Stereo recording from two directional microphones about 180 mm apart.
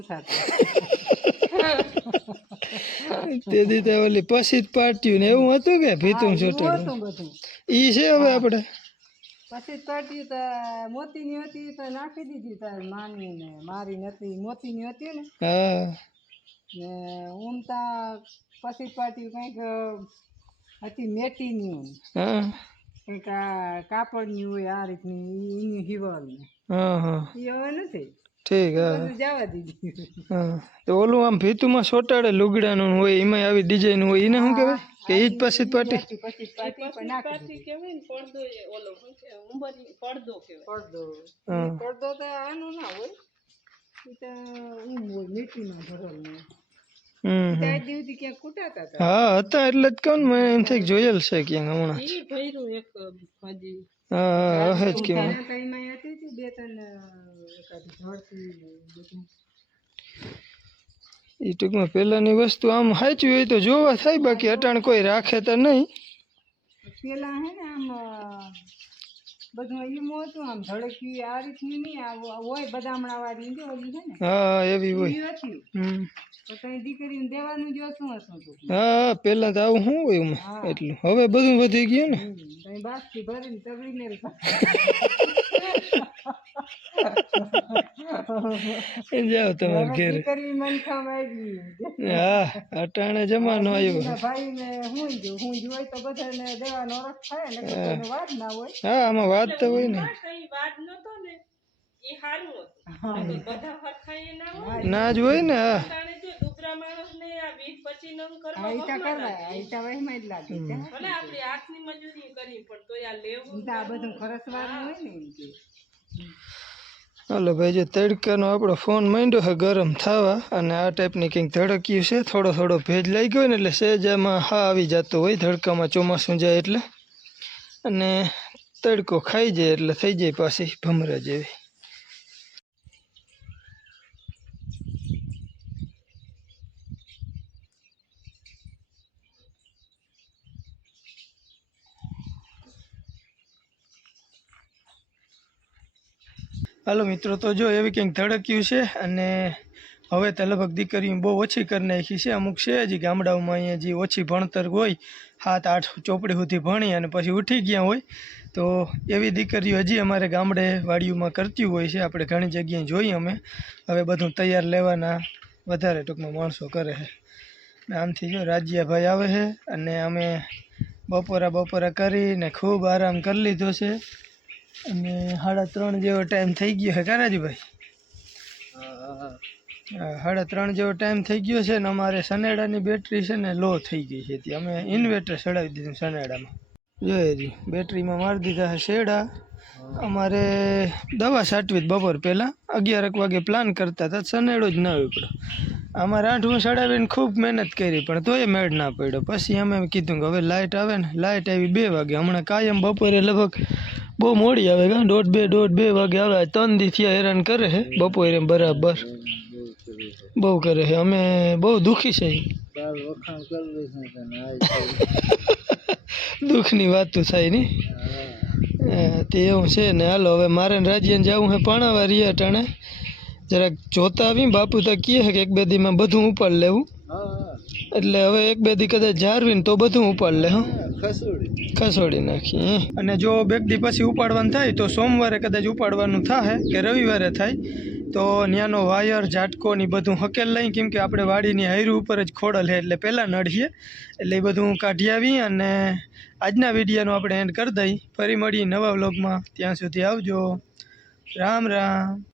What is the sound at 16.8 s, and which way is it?
Speech, 5° left (ahead or behind).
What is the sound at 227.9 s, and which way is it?
Speech, 45° left (ahead or behind).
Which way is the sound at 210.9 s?
25° left (ahead or behind).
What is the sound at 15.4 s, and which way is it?
Speech, 45° left (ahead or behind).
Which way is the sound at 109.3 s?
60° left (ahead or behind).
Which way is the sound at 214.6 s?
50° left (ahead or behind).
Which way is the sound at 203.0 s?
45° left (ahead or behind).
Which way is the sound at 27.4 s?
75° left (ahead or behind).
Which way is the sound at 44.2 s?
50° left (ahead or behind).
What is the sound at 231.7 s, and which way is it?
Speech, 50° left (ahead or behind).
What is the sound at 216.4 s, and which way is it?
Speech, 45° left (ahead or behind).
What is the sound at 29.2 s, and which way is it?
Speech, 70° left (ahead or behind).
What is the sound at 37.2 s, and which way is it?
Speech, 35° right (ahead or behind).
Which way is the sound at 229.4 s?
45° left (ahead or behind).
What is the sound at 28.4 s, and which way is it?
Speech, 10° right (ahead or behind).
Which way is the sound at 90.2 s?
5° left (ahead or behind).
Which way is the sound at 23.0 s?
55° left (ahead or behind).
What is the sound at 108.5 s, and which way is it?
Speech, 70° left (ahead or behind).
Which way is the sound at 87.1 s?
40° left (ahead or behind).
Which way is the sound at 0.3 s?
50° left (ahead or behind).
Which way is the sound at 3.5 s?
50° left (ahead or behind).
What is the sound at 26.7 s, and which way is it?
Speech, 10° right (ahead or behind).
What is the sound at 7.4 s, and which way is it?
Speech, 50° left (ahead or behind).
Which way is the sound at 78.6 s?
35° left (ahead or behind).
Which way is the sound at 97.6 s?
30° left (ahead or behind).